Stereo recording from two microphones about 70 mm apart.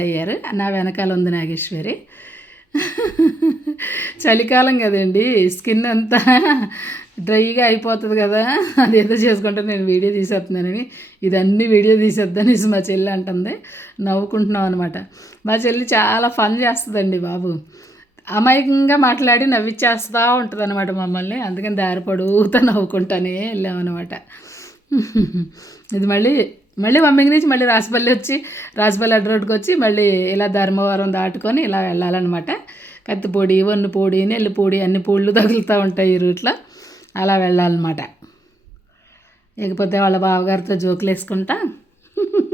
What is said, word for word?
అయ్యారు. నా వెనకాల ఉంది నాగేశ్వరి. చలికాలం కదండి, స్కిన్ అంతా డ్రైగా అయిపోతుంది కదా, అదేదో చేసుకుంటే నేను వీడియో తీసేస్తున్నానని ఇది అన్ని వీడియో తీసేద్దాని మా చెల్లి అంటుంది. నవ్వుకుంటున్నాం అనమాట. మా చెల్లి చాలా ఫన్ చేస్తుందండి బాబు, అమాయకంగా మాట్లాడి నవ్విచ్చేస్తూ ఉంటుంది అనమాట మమ్మల్ని. అందుకని దారి పడుగుతూ నవ్వుకుంటానే వెళ్ళామన్నమాట. ఇది మళ్ళీ మళ్ళీ మమ్మీ నుంచి మళ్ళీ రాజపల్లి వచ్చి రాజపల్లి అడ్డ రోడ్డుకి వచ్చి మళ్ళీ ఇలా ధర్మవరం దాటుకొని ఇలా వెళ్ళాలన్నమాట. కత్తిపొడి, వన్నుపొడి, నెల్లిపొడి అన్ని పొళ్ళు తగులుతూ ఉంటాయి ఈ రూట్లో. అలా వెళ్ళాలన్నమాట. ఇకపోతే వాళ్ళ బావగారితో జోకులు వేసుకుంటా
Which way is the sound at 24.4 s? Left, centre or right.
Left.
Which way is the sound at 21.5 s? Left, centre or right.
Left.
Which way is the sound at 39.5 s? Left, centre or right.
Left.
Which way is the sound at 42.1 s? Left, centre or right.
Left.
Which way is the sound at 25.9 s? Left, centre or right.
Left.